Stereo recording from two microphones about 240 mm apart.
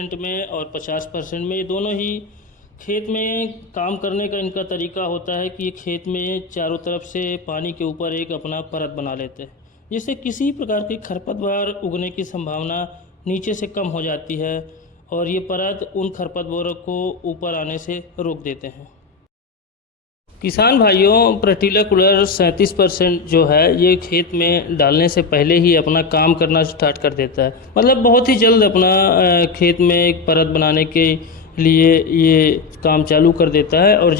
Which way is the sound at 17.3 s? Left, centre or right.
Left.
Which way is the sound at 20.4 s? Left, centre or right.
Left.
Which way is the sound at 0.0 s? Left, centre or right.
Left.